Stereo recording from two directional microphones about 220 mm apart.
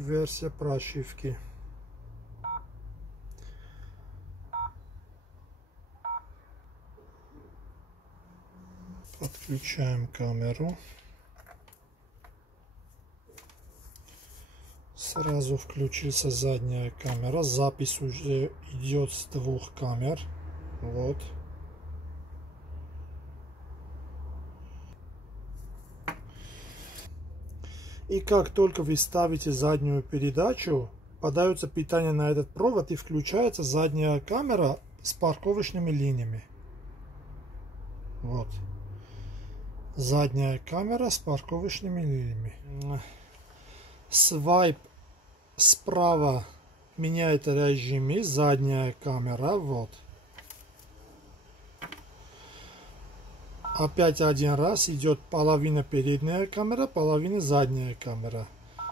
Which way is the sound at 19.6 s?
25° right (ahead or behind).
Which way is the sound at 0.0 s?
10° right (ahead or behind).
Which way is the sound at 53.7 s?
25° right (ahead or behind).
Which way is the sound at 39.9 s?
35° right (ahead or behind).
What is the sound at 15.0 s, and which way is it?
Speech, 35° right (ahead or behind).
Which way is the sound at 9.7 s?
35° right (ahead or behind).